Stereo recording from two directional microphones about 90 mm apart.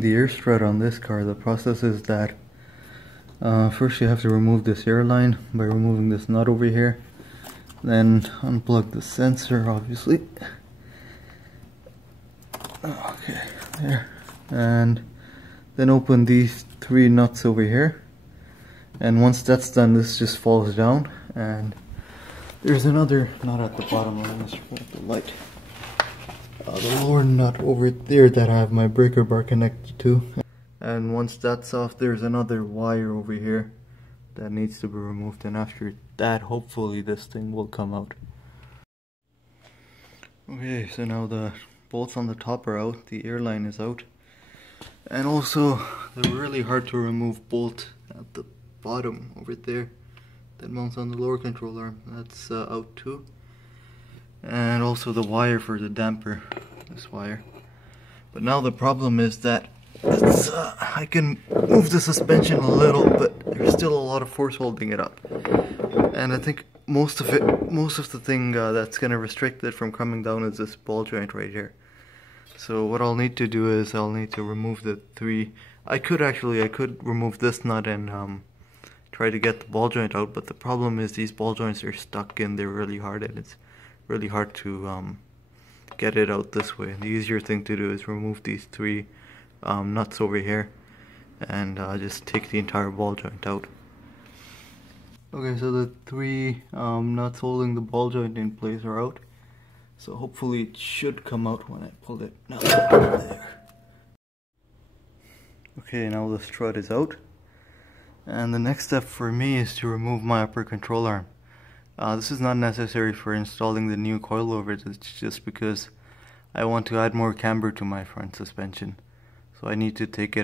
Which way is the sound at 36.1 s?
60° left (ahead or behind).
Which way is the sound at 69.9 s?
35° left (ahead or behind).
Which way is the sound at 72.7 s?
50° left (ahead or behind).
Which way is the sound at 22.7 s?
55° left (ahead or behind).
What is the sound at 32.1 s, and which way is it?
Speech, 25° left (ahead or behind).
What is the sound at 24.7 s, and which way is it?
Speech, 90° left.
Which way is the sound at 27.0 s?
65° left (ahead or behind).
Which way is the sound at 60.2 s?
25° left (ahead or behind).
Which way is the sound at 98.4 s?
25° right (ahead or behind).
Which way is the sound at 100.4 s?
90° left.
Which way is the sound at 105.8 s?
25° left (ahead or behind).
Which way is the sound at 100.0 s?
75° left (ahead or behind).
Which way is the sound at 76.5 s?
35° left (ahead or behind).